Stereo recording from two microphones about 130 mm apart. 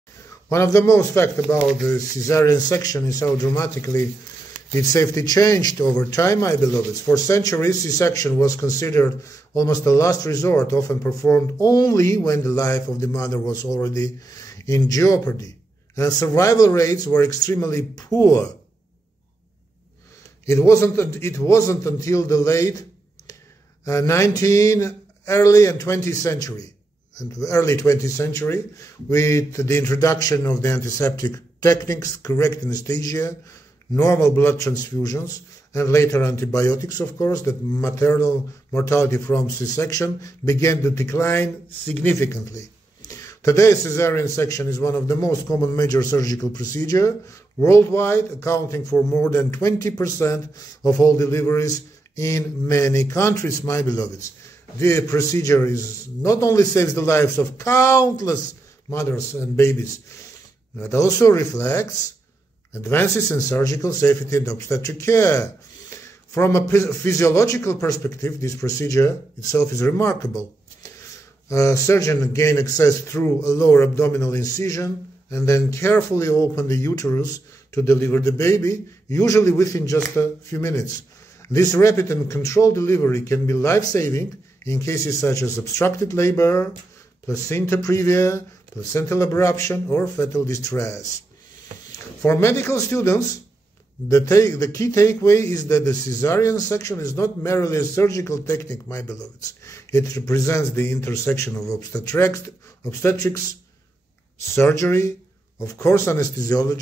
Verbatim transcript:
One of the most facts about the caesarean section is how dramatically its safety changed over time, my beloveds. For centuries, C-section was considered almost a last resort, often performed only when the life of the mother was already in jeopardy, and survival rates were extremely poor. It wasn't, it wasn't until the late uh, nineteenth, early and twentieth century, and the early twentieth century, with the introduction of the antiseptic techniques, correct anesthesia, normal blood transfusions, and later antibiotics, of course, that maternal mortality from C-section began to decline significantly. Today, caesarean section is one of the most common major surgical procedures worldwide, accounting for more than twenty percent of all deliveries in many countries, my beloveds. The procedure is not only saves the lives of countless mothers and babies, but also reflects advances in surgical safety and obstetric care. From a physiological perspective, this procedure itself is remarkable. A surgeon gains access through a lower abdominal incision and then carefully open the uterus to deliver the baby, usually within just a few minutes. This rapid and controlled delivery can be life-saving in cases such as obstructed labor, placenta previa, placental abruption, or fetal distress. For medical students, the, take, the key takeaway is that the caesarean section is not merely a surgical technique, my beloveds. It represents the intersection of obstetrics, obstetrics, surgery, of course anesthesiology,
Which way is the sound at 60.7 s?
20° left (ahead or behind).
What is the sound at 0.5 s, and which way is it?
Speech, 25° left (ahead or behind).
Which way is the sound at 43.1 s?
25° left (ahead or behind).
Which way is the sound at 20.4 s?
25° left (ahead or behind).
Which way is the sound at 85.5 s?
25° left (ahead or behind).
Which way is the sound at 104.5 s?
20° left (ahead or behind).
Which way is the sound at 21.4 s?
25° left (ahead or behind).